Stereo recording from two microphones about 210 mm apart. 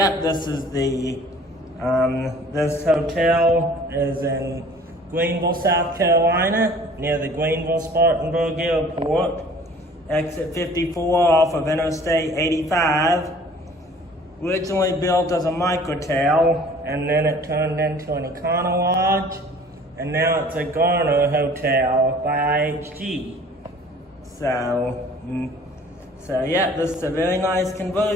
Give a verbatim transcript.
This is the, um, this hotel is in Greenville, South Carolina, near the Greenville-Spartanburg Airport. Exit fifty-four off of Interstate eighty-five. Originally built as a microtel, and then it turned into an Econo Lodge, and now it's a Garner Hotel by I H G. So, so yeah, this is a very nice conversion.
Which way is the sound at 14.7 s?
15° left (ahead or behind).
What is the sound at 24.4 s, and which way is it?
A man's voice, 15° left (ahead or behind).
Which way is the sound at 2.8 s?
Centre (ahead or behind).